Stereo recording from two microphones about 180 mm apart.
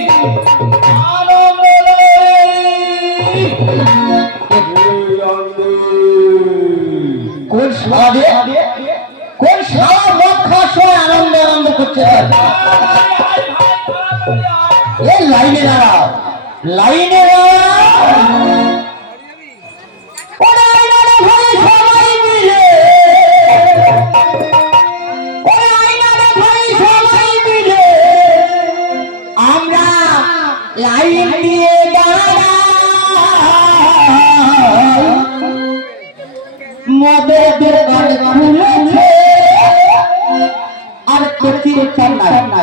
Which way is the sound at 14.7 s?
50° right (ahead or behind).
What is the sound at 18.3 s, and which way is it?
Music, 45° right (ahead or behind).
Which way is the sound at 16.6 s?
50° right (ahead or behind).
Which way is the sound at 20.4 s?
50° right (ahead or behind).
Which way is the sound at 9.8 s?
45° right (ahead or behind).